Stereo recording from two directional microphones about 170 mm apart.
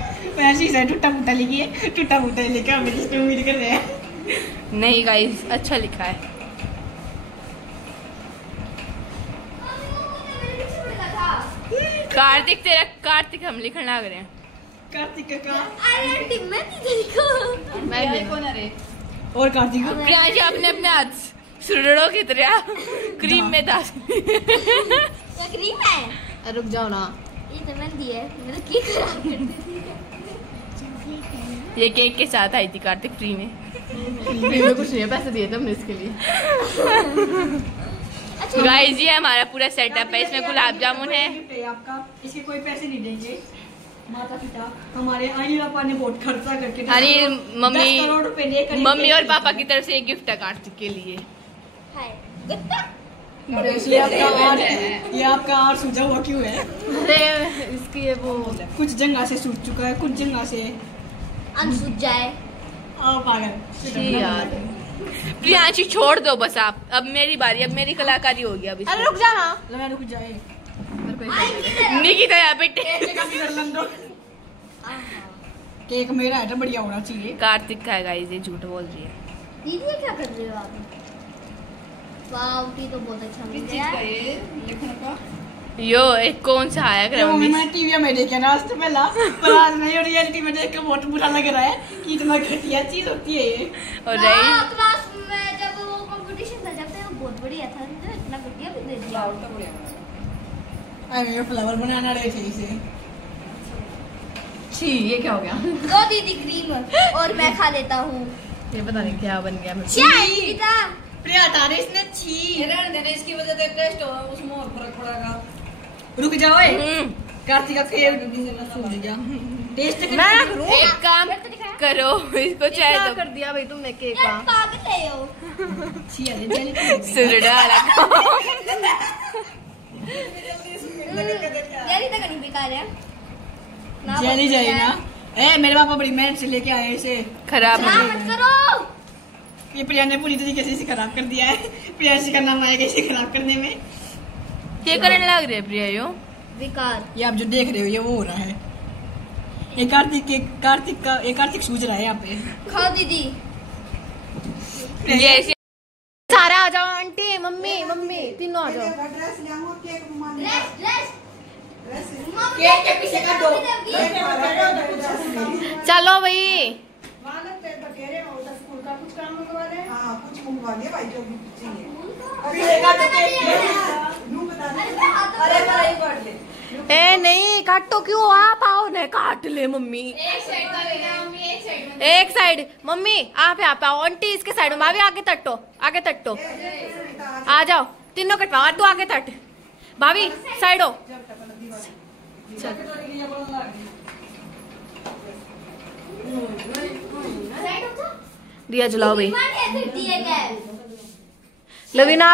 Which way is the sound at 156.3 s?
Centre (ahead or behind).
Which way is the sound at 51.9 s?
50° left (ahead or behind).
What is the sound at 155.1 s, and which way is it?
A woman's voice, centre (ahead or behind).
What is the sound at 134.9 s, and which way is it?
A woman's voice, 35° left (ahead or behind).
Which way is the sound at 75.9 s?
35° left (ahead or behind).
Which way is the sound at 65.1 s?
15° right (ahead or behind).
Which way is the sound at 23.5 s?
20° right (ahead or behind).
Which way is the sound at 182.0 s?
Centre (ahead or behind).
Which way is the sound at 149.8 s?
35° left (ahead or behind).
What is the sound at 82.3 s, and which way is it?
A woman's voice, 20° left (ahead or behind).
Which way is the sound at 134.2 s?
30° left (ahead or behind).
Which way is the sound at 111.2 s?
65° left (ahead or behind).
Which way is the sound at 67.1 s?
10° left (ahead or behind).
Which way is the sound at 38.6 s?
Centre (ahead or behind).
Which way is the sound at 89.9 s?
45° left (ahead or behind).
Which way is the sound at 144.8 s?
Centre (ahead or behind).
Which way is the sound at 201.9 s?
10° left (ahead or behind).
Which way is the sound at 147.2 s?
40° left (ahead or behind).